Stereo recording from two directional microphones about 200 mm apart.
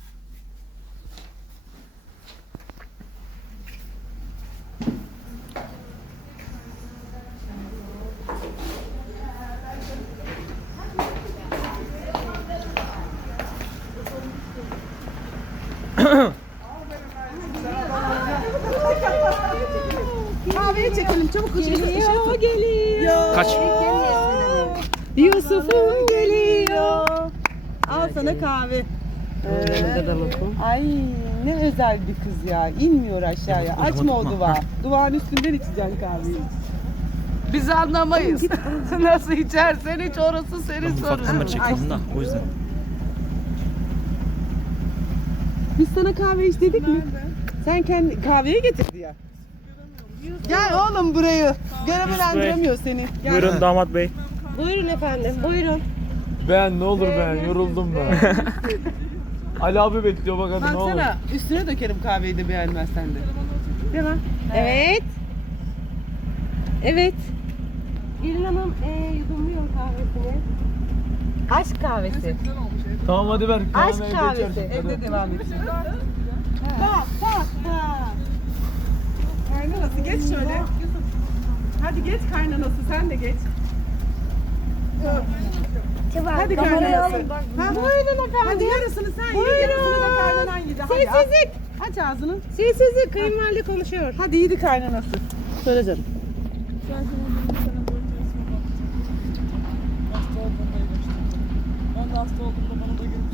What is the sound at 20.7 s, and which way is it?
Speech, 15° left (ahead or behind).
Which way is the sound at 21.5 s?
20° left (ahead or behind).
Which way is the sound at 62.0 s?
20° left (ahead or behind).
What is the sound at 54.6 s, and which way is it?
Speech, 35° left (ahead or behind).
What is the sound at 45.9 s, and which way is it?
Speech, 30° left (ahead or behind).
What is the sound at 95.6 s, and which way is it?
Speech, 40° left (ahead or behind).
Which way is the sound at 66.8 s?
45° left (ahead or behind).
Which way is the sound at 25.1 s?
40° left (ahead or behind).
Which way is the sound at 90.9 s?
40° left (ahead or behind).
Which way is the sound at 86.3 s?
10° left (ahead or behind).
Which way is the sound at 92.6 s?
45° left (ahead or behind).